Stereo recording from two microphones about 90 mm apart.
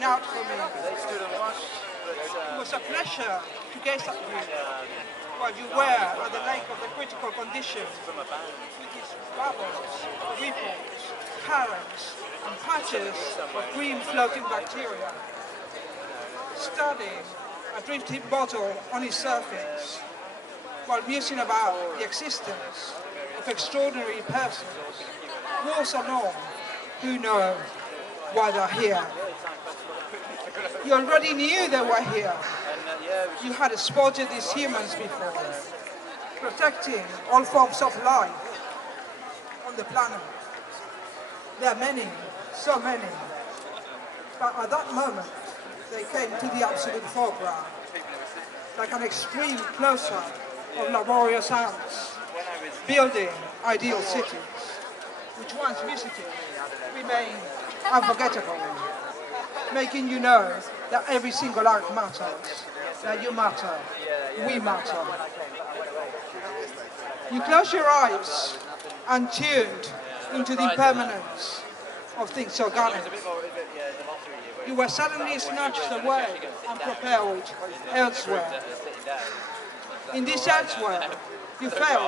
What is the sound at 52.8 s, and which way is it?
A man's voice, centre (ahead or behind).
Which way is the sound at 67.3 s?
5° right (ahead or behind).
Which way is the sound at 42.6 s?
25° right (ahead or behind).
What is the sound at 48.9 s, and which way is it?
Speech, 35° left (ahead or behind).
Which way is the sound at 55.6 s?
5° right (ahead or behind).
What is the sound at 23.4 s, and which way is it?
Speech, 5° right (ahead or behind).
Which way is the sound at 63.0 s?
10° right (ahead or behind).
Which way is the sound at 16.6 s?
5° right (ahead or behind).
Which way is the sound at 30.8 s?
5° right (ahead or behind).